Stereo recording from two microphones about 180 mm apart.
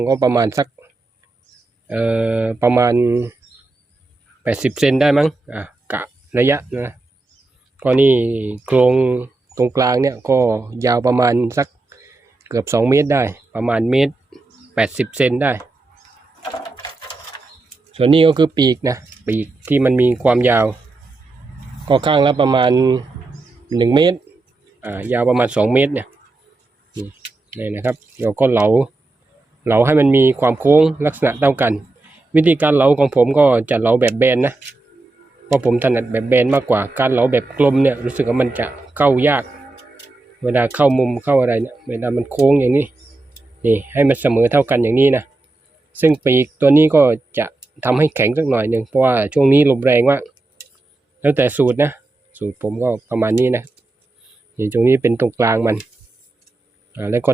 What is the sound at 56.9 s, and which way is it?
Speech, 10° right (ahead or behind).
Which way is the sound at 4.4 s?
5° right (ahead or behind).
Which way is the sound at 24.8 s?
10° right (ahead or behind).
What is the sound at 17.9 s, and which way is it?
Speech, 30° right (ahead or behind).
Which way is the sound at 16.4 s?
25° left (ahead or behind).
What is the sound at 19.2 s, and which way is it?
A man's voice, 10° right (ahead or behind).